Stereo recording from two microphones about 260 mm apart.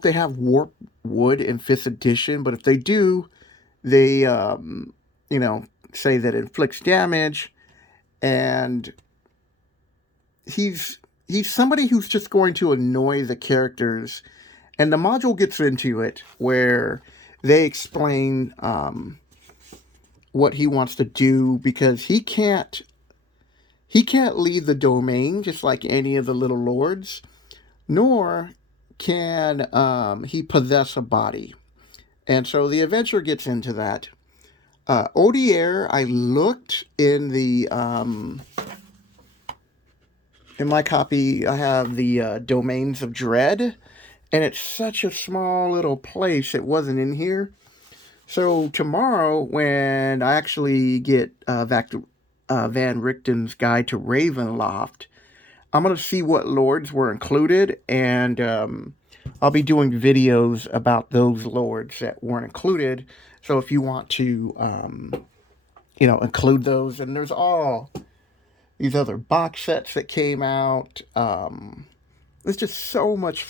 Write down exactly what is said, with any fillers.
they have warped wood in fifth edition, but if they do, they, um, you know, say that it inflicts damage, and he's he's somebody who's just going to annoy the characters, and the module gets into it where they explain um, what he wants to do, because he can't he can't lead the domain just like any of the little lords, nor can um, he possess a body. And so the adventure gets into that. Uh, Odier, I looked in the, um, in my copy, I have the uh, Domains of Dread, and it's such a small little place, it wasn't in here. So tomorrow, when I actually get uh, back to uh, Van Richten's Guide to Ravenloft, I'm going to see what lords were included, and um, I'll be doing videos about those lords that weren't included. So if you want to, um, you know, include those, and there's all these other box sets that came out. Um, there's just so much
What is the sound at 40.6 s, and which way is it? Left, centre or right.
Speech, centre.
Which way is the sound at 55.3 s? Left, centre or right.
Centre.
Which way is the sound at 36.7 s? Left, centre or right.
Centre.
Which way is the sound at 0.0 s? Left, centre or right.
Centre.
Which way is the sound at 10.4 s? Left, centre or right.
Centre.